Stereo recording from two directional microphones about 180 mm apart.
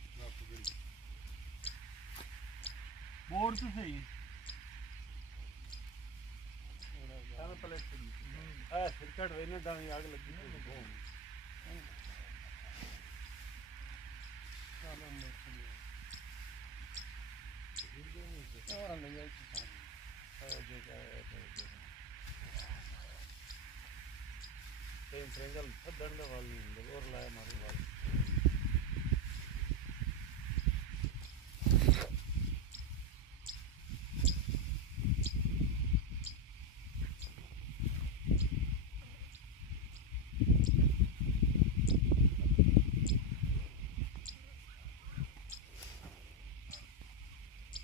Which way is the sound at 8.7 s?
30° left (ahead or behind).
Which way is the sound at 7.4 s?
25° left (ahead or behind).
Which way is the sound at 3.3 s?
30° left (ahead or behind).